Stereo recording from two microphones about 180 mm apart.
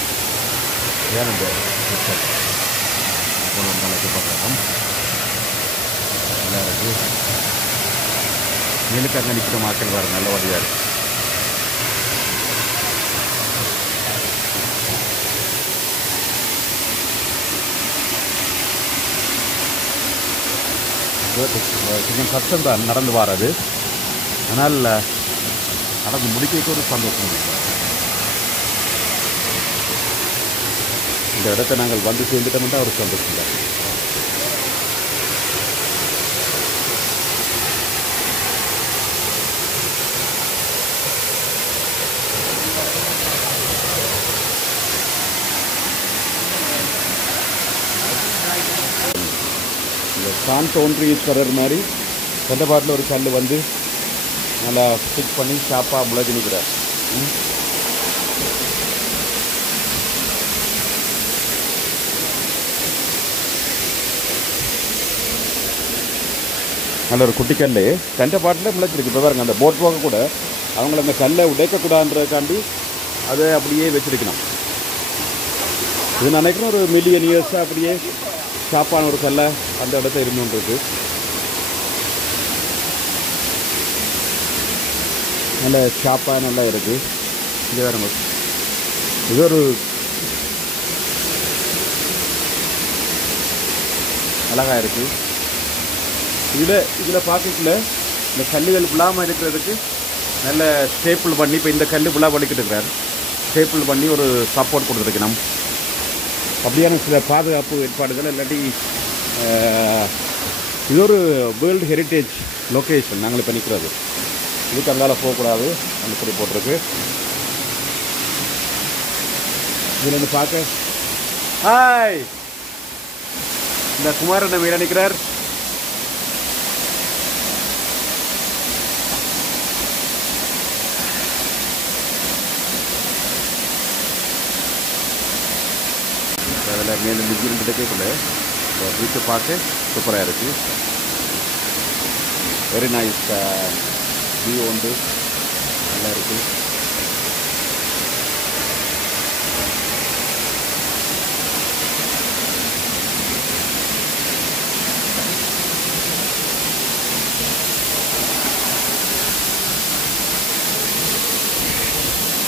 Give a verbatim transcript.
미안한데 진짜 오늘 나라게 받아람 나라게 നീലക്കങ്ങ നിൽക്കുന്ന മാക്കൾ വേറെ നല്ല വഴിയാണ് கொஞ்சம் கஷ்டம்தான் நடந்து வர்றது ஆனால் நடந்து முடிக்க ஒரு சந்தோஷம் இந்த இடத்தை நாங்கள் வந்து சேர்ந்துட்டோம்னா ஒரு சந்தோஷம் தான் தான் தோன்றியீஸ்வரர் மாதிரி சொந்த பாட்டில் ஒரு கல் வந்து நல்லா ஸ்டிச் பண்ணி ஷாப்பாக முளைச்சி நிற்கிறார் நல்ல ஒரு குட்டி கல் தண்டை பாட்டில் முளைச்சிருக்கு இப்போ பாருங்க அந்த போட் போக கூட அவங்கள அந்த கல்லை உடைக்கக்கூடாதுன்றதுக்காண்டி அதை அப்படியே வச்சிருக்கணும் இது நினைக்கிறேன் ஒரு மில்லியன் இயர்ஸாக அப்படியே ஷாப்பான ஒரு கல்லை அந்த இடத்த இருந்துருக்கு நல்ல ஷாப்பாக நல்லா இருக்குது இங்கே வேறு இது ஒரு அழகாக இருக்குது இதில் இதில் பார்க்கல இந்த கல்லுகள் விழாமல் இருக்கிறதுக்கு நல்ல ஸ்டேப்பிள் பண்ணி இப்போ இந்த கல் விழா வலிக்கிட்டு இருக்கிறார் ஸ்டேப்பிள் பண்ணி ஒரு சப்போர்ட் கொடுத்துருக்கு நம்ம அப்படியான சில பாதுகாப்பு ஏற்பாடுகள் இல்லாட்டி இது ஒரு வேர்ல்டு ஹெரிட்டேஜ் லொக்கேஷன் நாங்கள் இப்போ நிற்கிறது இதுக்கு அந்தால போகக்கூடாது அந்த சொல்லி போட்டிருக்கு இதில் வந்து பார்க்க ஹாய் இந்த குமாரன் நம்ம இடம் நிற்கிறார் அதில் மேலே மிஞ்சிருந்து கிடைக்கக்குள்ள பீச்சை பார்க்க சூப்பராக இருக்குது வெரி நைஸ் வியூ வந்து நல்லா இருக்குது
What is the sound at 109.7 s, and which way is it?
Speech, 40° left (ahead or behind).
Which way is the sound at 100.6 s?
5° left (ahead or behind).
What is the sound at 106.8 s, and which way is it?
Speech, 50° left (ahead or behind).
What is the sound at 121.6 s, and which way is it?
Speech, 5° right (ahead or behind).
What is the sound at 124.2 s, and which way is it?
Speech, centre (ahead or behind).